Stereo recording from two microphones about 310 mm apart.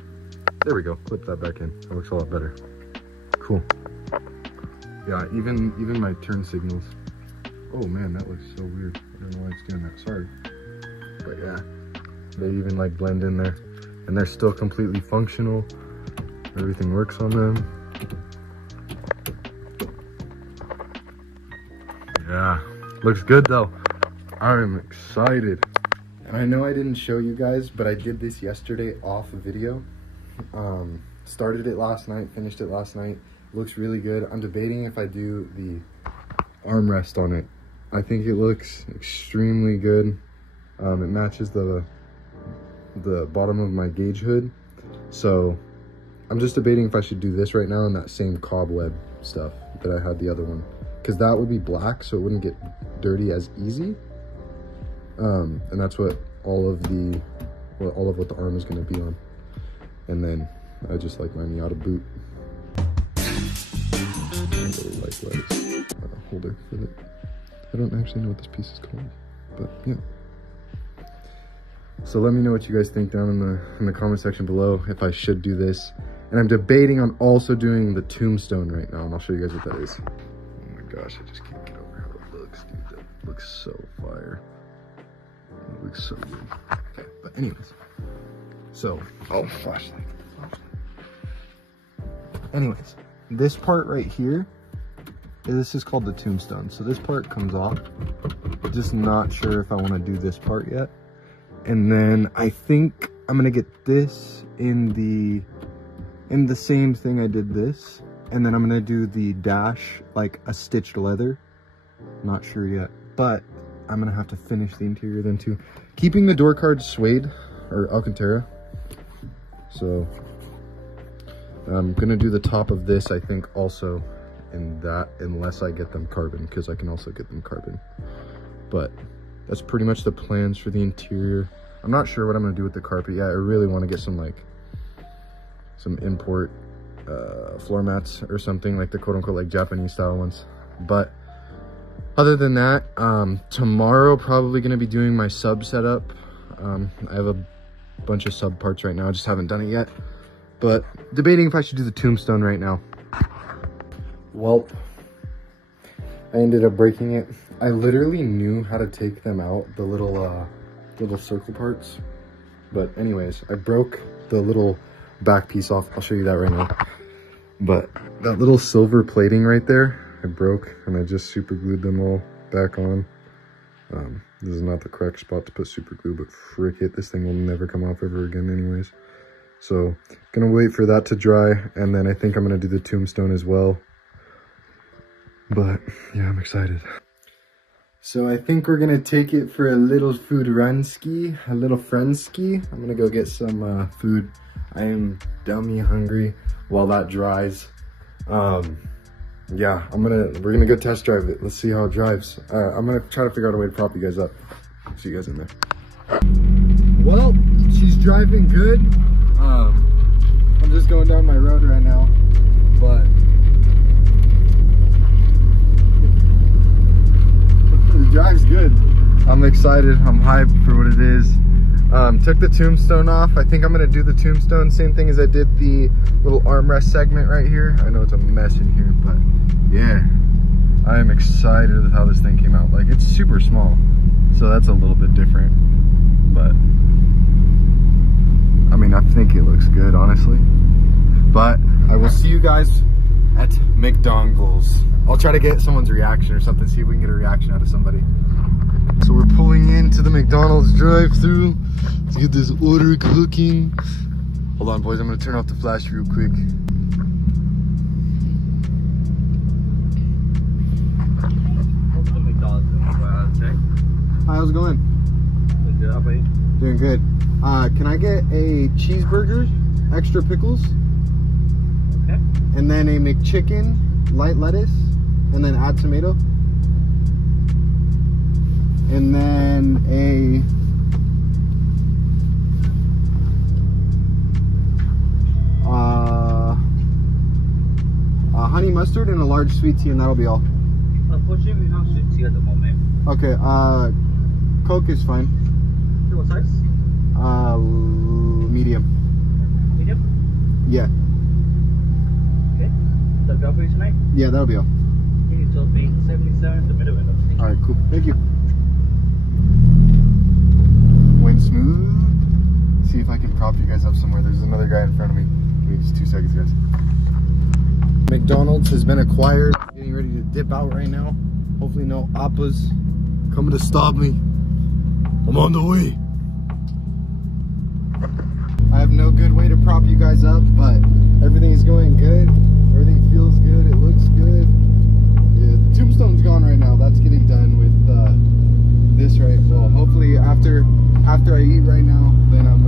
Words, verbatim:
There we go. Clip that back in. That looks a lot better. Cool. Yeah, even even my turn signals. Oh man, that looks so weird. I don't know why it's doing that. Sorry. But yeah, they even like blend in there, and they're still completely functional. Everything works on them. Yeah, looks good though. I'm excited. And I know I didn't show you guys, but I did this yesterday off a video. Um, started it last night, finished it last night. Looks really good. I'm debating if I do the armrest on it. I think it looks extremely good. Um, it matches the the bottom of my gauge hood. So I'm just debating if I should do this right now in that same cobweb stuff that I had the other one, because that would be black, so it wouldn't get dirty as easy. Um, and that's what all of the well, all of what the arm is going to be on. And then I just like my Miata boot. A little likewise uh, holder for the. I don't actually know what this piece is called, but yeah. So let me know what you guys think down in the in the comment section below if I should do this. And I'm debating on also doing the tombstone right now, and I'll show you guys what that is. Oh my gosh, I just can't get over how it looks, dude. That looks so fire. It looks so good. Okay, but anyways. So, oh, flashlight. Anyways, this part right here, this is called the tombstone. So this part comes off. Just not sure if I want to do this part yet. And then I think I'm gonna get this in the in the same thing I did this, and then I'm gonna do the dash like a stitched leather. Not sure yet, but I'm gonna have to finish the interior then too. Keeping the door cards suede or Alcantara. So I'm gonna do the top of this, I think, also in that, unless I get them carbon, because I can also get them carbon. But that's pretty much the plans for the interior. I'm not sure what I'm gonna do with the carpet yet. I really want to get some like some import uh, floor mats or something, like the quote unquote like Japanese style ones. But other than that, um, tomorrow probably gonna be doing my sub setup. Um, I have a bunch of sub parts right now. I just haven't done it yet. But debating if I should do the tombstone right now. Well, I ended up breaking it. I literally knew how to take them out, the little uh, little circle parts. But anyways, I broke the little back piece off. I'll show you that right now. But that little silver plating right there, I broke, and I just super glued them all back on. Um, this is not the correct spot to put super glue, but frick it, this thing will never come off ever again anyways. So, gonna wait for that to dry, and then I think I'm gonna do the tombstone as well. But, yeah, I'm excited. So I think we're gonna take it for a little food run ski, a little friend ski. I'm gonna go get some uh, food. I am dummy hungry while that dries. Um, yeah, I'm gonna, we're gonna go test drive it. Let's see how it drives. Uh, I'm gonna try to figure out a way to prop you guys up. See you guys in there. Well, she's driving good. Um, I'm just going down my road right now, but it drives good. I'm excited. I'm hyped for what it is. Um, took the tombstone off. I think I'm gonna do the tombstone same thing as I did the little armrest segment right here. I know it's a mess in here, but yeah, I am excited with how this thing came out. Like, it's super small, so that's a little bit different, but I mean, I think it looks good, honestly. But I will see you guys at McDonald's. I'll try to get someone's reaction or something, see if we can get a reaction out of somebody. So we're pulling into the McDonald's drive-thru to get this order cooking. Hold on, boys, I'm gonna turn off the flash real quick. Hi, how's it going? Good, how about you? Doing good. Uh, can I get a cheeseburger, extra pickles? Okay. And then a McChicken, light lettuce, and then add tomato. And then a uh, a honey mustard and a large sweet tea, and that'll be all. Unfortunately, we don't have sweet tea at the moment. Okay, uh, Coke is fine. What size? Uh, medium. Medium? Yeah. Okay. That'll be all for you tonight? Yeah, that'll be all. Okay, so it'll be seventy-seven, the middle window. All right, cool. Thank you. Went smooth. See if I can prop you guys up somewhere. There's another guy in front of me. Give me just two seconds, guys. McDonald's has been acquired. Getting ready to dip out right now. Hopefully no oppas coming to stop me. I'm on the way. I have no good way to prop you guys up, but everything is going good. Everything feels good. It looks good. Yeah, the tombstone's gone right now. That's getting done with uh, this right. Well, hopefully after after I eat right now, then I'm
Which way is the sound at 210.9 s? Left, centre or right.
Centre.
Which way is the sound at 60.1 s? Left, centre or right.
Centre.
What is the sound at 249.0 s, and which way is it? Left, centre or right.
Speech, centre.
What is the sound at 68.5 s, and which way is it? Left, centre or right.
Speech, centre.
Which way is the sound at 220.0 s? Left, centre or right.
Centre.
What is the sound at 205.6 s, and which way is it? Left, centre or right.
Music, right.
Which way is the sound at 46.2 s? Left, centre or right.
Left.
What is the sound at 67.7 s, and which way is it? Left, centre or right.
Speech, centre.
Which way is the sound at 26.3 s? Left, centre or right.
Centre.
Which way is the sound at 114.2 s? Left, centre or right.
Centre.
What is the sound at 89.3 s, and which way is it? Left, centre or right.
Speech, left.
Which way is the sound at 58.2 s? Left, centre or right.
Left.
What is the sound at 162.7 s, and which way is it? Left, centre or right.
Speech, centre.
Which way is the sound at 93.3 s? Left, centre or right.
Centre.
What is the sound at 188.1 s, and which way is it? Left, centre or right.
Speech, centre.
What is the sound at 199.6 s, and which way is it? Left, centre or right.
Speech, centre.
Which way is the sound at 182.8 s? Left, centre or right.
Centre.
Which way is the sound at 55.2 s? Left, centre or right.
Centre.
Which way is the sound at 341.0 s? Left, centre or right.
Centre.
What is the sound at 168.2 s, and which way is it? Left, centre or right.
Speech, left.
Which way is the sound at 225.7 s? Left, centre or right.
Centre.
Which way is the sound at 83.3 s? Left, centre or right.
Centre.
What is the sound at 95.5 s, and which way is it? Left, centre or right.
Speech, centre.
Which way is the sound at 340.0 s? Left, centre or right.
Left.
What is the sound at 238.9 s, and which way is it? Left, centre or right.
Speech, centre.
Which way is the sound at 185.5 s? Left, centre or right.
Centre.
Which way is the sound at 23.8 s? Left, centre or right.
Right.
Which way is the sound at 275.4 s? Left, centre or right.
Centre.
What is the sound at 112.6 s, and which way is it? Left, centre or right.
Speech, left.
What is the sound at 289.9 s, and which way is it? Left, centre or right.
Speech, centre.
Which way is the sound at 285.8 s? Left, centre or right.
Centre.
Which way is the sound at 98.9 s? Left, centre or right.
Centre.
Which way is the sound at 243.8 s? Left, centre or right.
Centre.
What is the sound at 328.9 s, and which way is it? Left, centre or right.
Speech, centre.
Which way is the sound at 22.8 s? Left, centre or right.
Centre.